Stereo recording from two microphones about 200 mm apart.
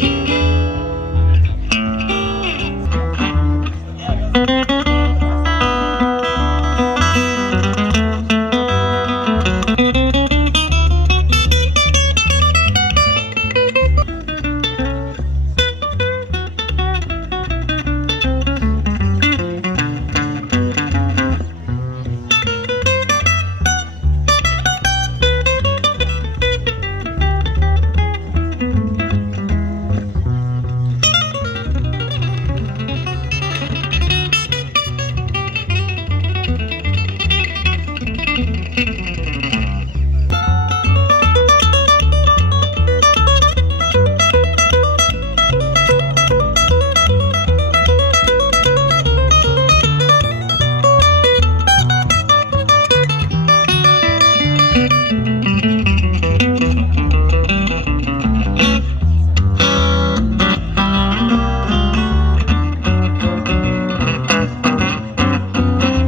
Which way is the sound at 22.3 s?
60° right (ahead or behind).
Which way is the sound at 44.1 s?
55° right (ahead or behind).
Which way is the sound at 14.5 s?
60° right (ahead or behind).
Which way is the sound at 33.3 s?
50° right (ahead or behind).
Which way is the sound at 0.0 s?
45° right (ahead or behind).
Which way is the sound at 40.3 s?
60° right (ahead or behind).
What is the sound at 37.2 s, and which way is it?
Music, 45° right (ahead or behind).